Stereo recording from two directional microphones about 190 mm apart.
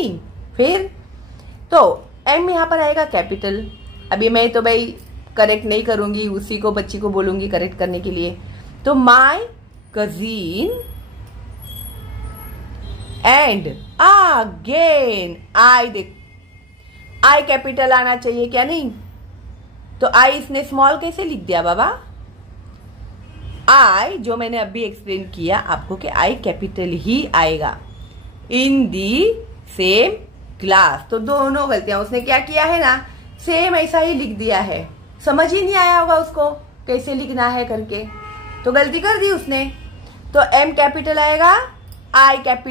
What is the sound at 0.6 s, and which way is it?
A woman's voice, 25° right (ahead or behind).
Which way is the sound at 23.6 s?
25° right (ahead or behind).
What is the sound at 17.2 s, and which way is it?
A woman's voice, 25° right (ahead or behind).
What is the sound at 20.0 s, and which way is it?
A woman's voice, 25° right (ahead or behind).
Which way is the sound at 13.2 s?
25° right (ahead or behind).